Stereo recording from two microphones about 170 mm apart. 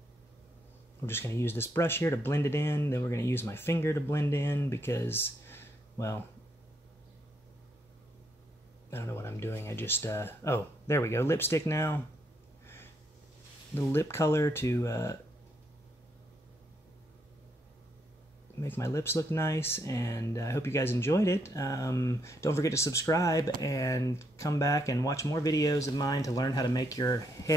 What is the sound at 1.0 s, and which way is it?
Speech, 15° left (ahead or behind).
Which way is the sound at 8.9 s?
15° left (ahead or behind).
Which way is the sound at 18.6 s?
15° left (ahead or behind).